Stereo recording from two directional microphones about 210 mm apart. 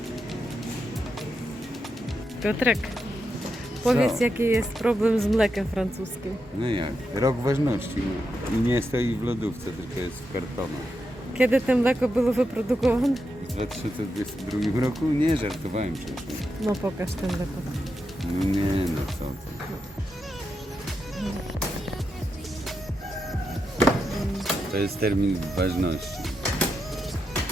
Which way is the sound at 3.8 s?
Centre (ahead or behind).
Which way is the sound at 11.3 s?
5° right (ahead or behind).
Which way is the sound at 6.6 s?
20° right (ahead or behind).